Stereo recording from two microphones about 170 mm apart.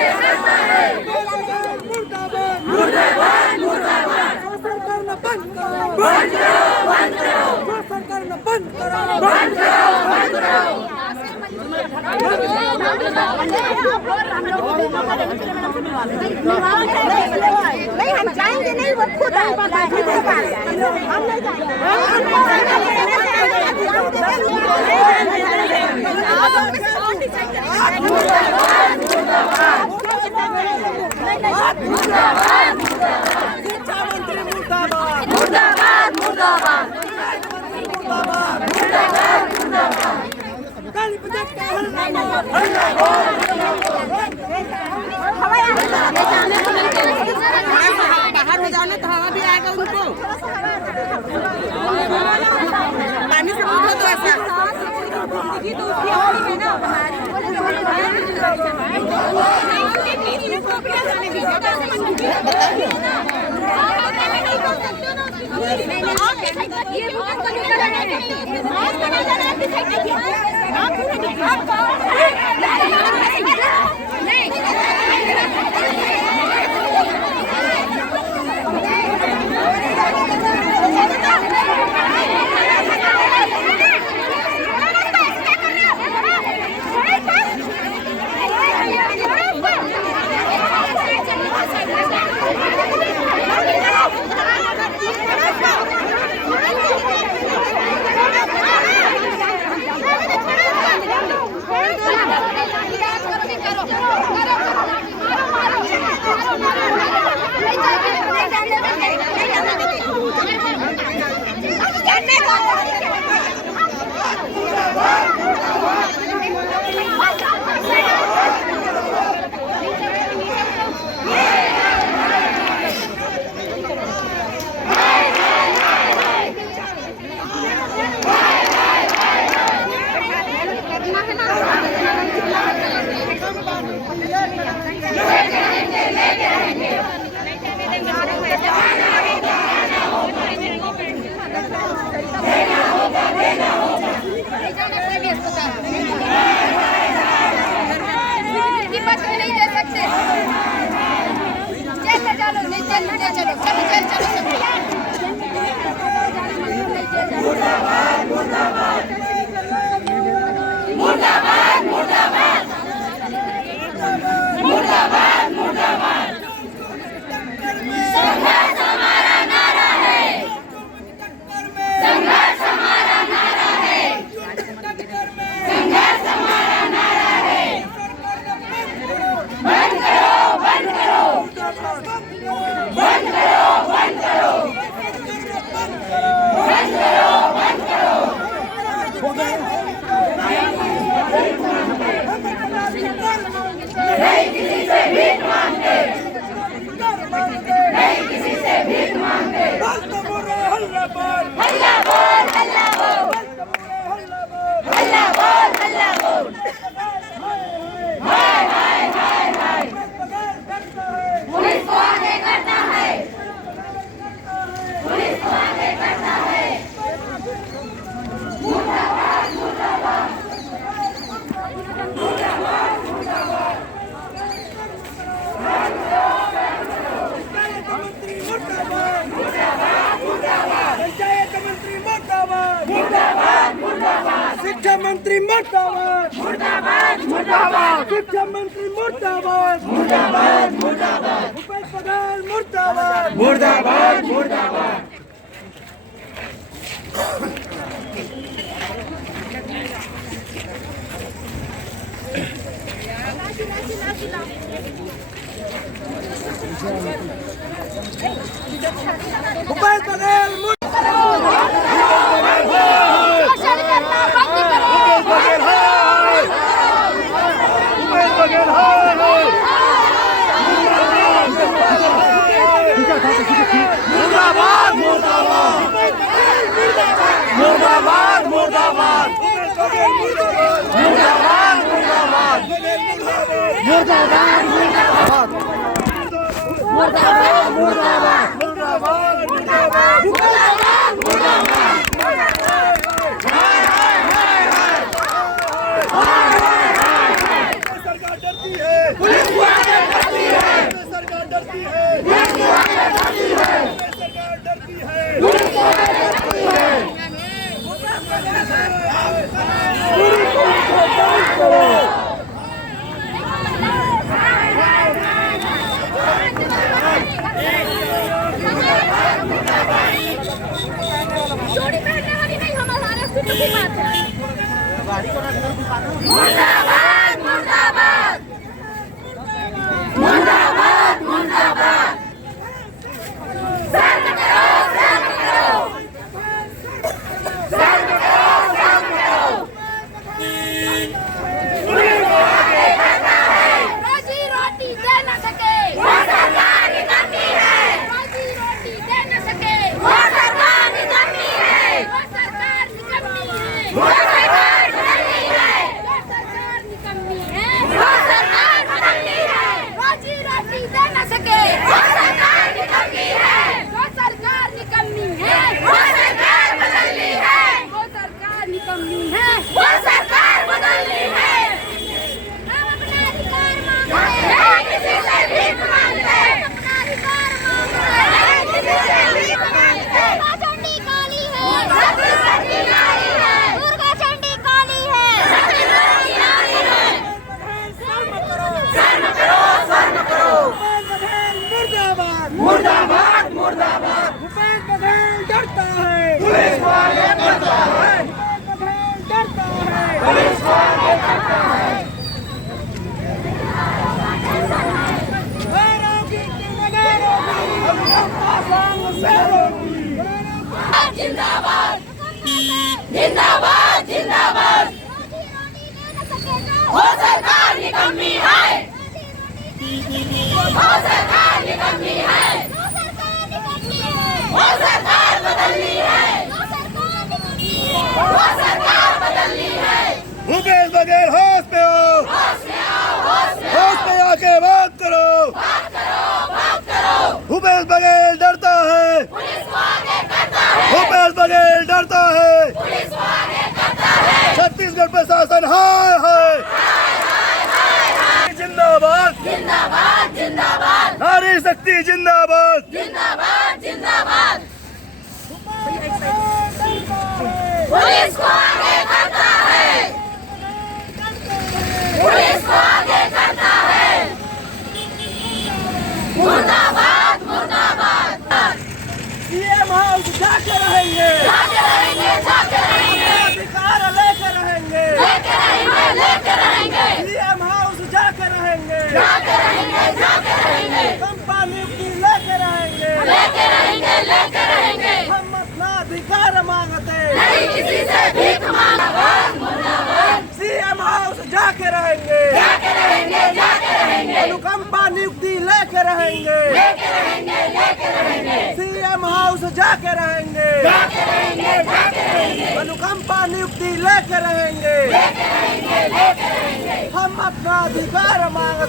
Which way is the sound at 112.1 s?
30° left (ahead or behind).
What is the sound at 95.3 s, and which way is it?
Chatter, 45° right (ahead or behind).